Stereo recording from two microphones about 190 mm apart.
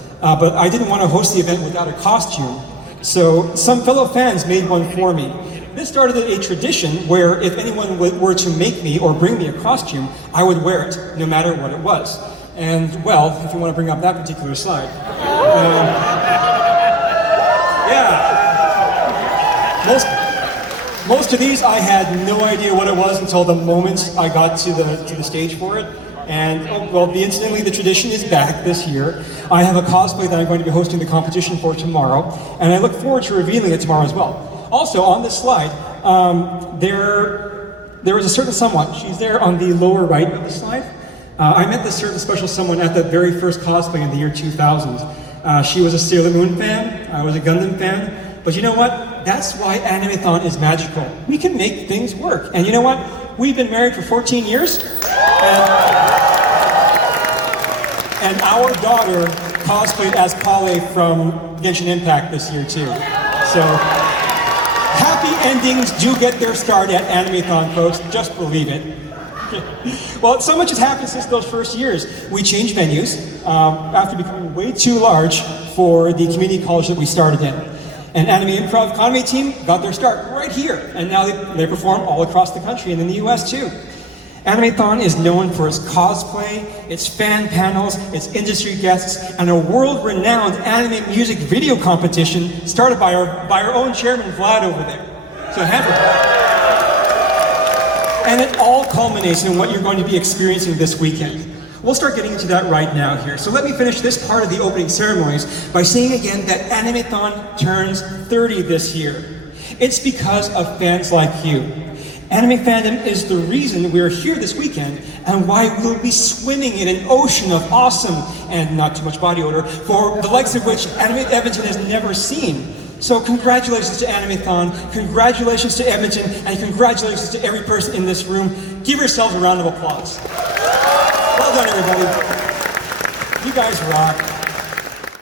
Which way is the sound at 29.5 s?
35° left (ahead or behind).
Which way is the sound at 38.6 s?
35° left (ahead or behind).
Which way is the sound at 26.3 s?
35° left (ahead or behind).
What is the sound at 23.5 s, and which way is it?
A man's voice, 35° left (ahead or behind).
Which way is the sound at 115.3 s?
35° left (ahead or behind).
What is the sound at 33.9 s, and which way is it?
A man's voice, 35° left (ahead or behind).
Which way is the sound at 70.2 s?
30° left (ahead or behind).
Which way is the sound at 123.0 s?
35° left (ahead or behind).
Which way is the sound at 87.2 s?
35° left (ahead or behind).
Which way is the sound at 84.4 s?
35° left (ahead or behind).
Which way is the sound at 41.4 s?
55° left (ahead or behind).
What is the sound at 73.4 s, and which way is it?
A man's voice, 30° left (ahead or behind).